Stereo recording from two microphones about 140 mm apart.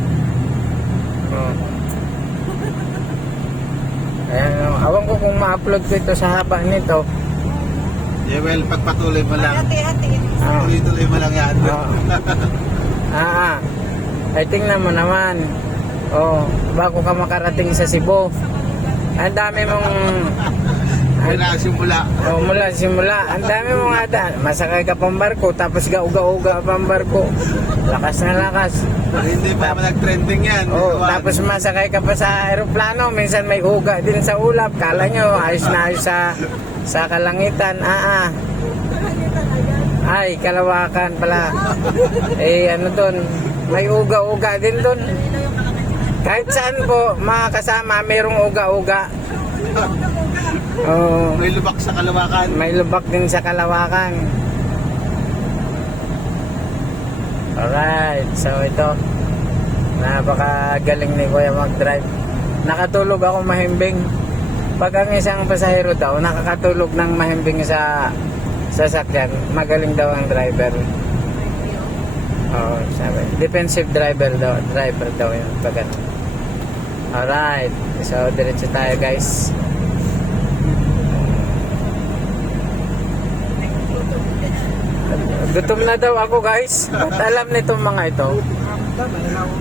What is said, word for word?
Oh. Ayan, awan ko kung ma-upload ko ito sa haba nito. Yeah, well, pagpatuloy mo lang. Hati-hati. Ah. Tuloy-tuloy mo lang yan. Oh. Ah, ay tingnan mo naman. Oh, bago ka makarating sa Cebu. Ang dami mong mula simula. Oh, mula simula. Ang dami mong ada. Masakay ka pang barko, tapos gauga-uga pang barko. Lakas na lakas. Hindi pa naman nag-trending yan. Oh, tapos masakay ka pa sa aeroplano. Minsan may uga din sa ulap. Kala nyo, ayos na ayos sa sa kalangitan. Ah, ah. Ay, Kalawakan pala. Eh, ano dun? May uga-uga din dun. Kahit saan po, mga kasama, mayroong uga-uga. Oh, may lubak sa Kalawakan. May lubak din sa Kalawakan. Alright, so ito. Napakagaling ni Kuya mag-drive. Nakatulog ako mahimbing. Pag ang isang pasahero daw, nakakatulog ng mahimbing sa sasakyan, magaling daw ang driver. Oh, sabi. Defensive driver daw, driver daw yun. Pag ano. Alright, so diretso tayo guys. Gutom na daw ako guys. Ba't alam nitong mga ito?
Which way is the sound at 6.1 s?
20° right (ahead or behind).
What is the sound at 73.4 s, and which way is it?
Speech, 20° right (ahead or behind).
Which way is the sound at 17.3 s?
25° right (ahead or behind).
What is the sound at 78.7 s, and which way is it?
Speech, 15° right (ahead or behind).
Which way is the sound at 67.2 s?
20° right (ahead or behind).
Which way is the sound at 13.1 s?
20° right (ahead or behind).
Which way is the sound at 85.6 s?
15° right (ahead or behind).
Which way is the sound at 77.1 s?
15° right (ahead or behind).